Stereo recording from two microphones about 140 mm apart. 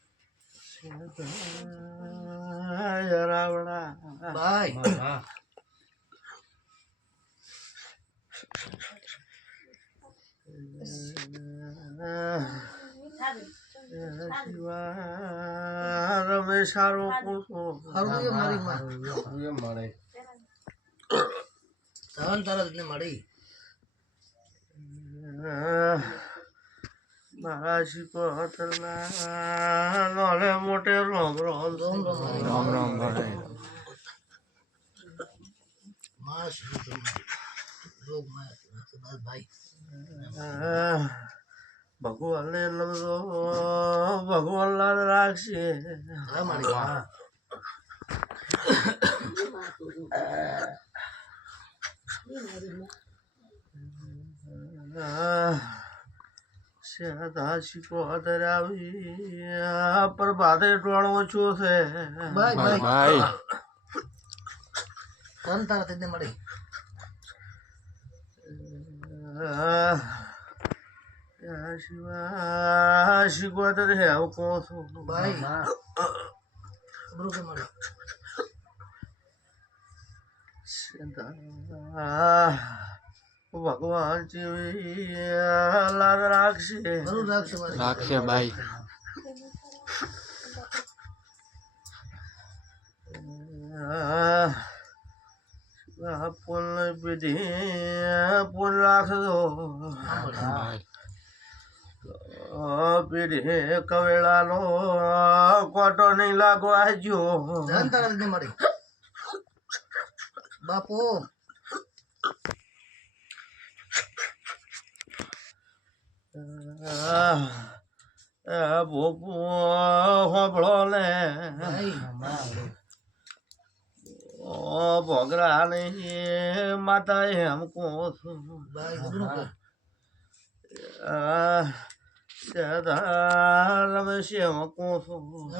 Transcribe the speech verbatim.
રાવડા ભાઈ રમેશ સારો મળે ધન તરત ને મળી મારા શીખોતરના નોલે મોટે રોમ રોમ રોમ રોમ રોમ ભાઈ માસ રોગ માં ભાઈ ભગવાન ને લમજો ભગવાન લાલ રાખશે હા મારી વાત સેદા શીખોતર આવી પ્રભાતે ટોળો ઓછો છે ભાઈ ભાઈ કોણ તારા તેને મળી શિવા શીખોતર હે કો છો ભાઈ બરો કે મળી સેદા ભગવાન જીવી લાલ રાખશે રાખશે ભાઈ પોલ પીઢી પોલ રાખજો પીઢી કવેળાનો કોટો નહીં લાગવા જો મળી બાપુ ભોપો હોબળો ને ભોગરા નહીં માતા એમ કહો છો રમેશ એમ કહો છો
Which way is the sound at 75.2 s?
20° right (ahead or behind).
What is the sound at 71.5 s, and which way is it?
Mantra, 15° right (ahead or behind).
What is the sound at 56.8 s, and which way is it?
Speech, 25° right (ahead or behind).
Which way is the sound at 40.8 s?
25° right (ahead or behind).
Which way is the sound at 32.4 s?
25° right (ahead or behind).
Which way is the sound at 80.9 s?
20° right (ahead or behind).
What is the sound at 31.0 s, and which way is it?
Music, 5° right (ahead or behind).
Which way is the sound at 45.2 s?
25° right (ahead or behind).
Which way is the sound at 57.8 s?
20° right (ahead or behind).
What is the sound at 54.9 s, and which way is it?
Mantra, 25° right (ahead or behind).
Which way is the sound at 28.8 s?
Centre (ahead or behind).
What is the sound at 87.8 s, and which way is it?
Speech, 50° right (ahead or behind).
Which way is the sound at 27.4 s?
25° right (ahead or behind).